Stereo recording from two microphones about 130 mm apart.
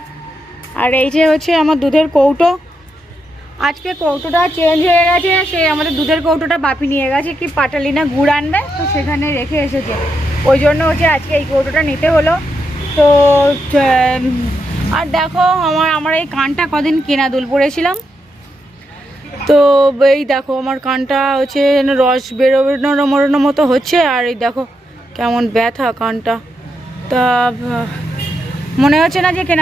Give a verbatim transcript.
আর এই যে হচ্ছে আমার দুধের কৌটো, আজকে কৌটোটা চেঞ্জ হয়ে গেছে, সেই আমাদের দুধের কৌটোটা বাপি নিয়ে গেছে কি পাটালিনা গুড় আনবে, তো সেখানে রেখে এসেছে, ওই জন্য হচ্ছে আজকে এই কৌটোটা নিতে হলো। তো আর দেখো আমার আমার এই কানটা কদিন কেনা দুল পড়েছিলাম, তো এই দেখো আমার কানটা হচ্ছে রস বেরোনো মরোনো মতো হচ্ছে, আর এই দেখো কেমন ব্যথা কানটা, তা মনে হচ্ছে না যে কেনা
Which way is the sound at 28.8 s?
Centre (ahead or behind).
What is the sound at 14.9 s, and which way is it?
Speech, centre (ahead or behind).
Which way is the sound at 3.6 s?
Centre (ahead or behind).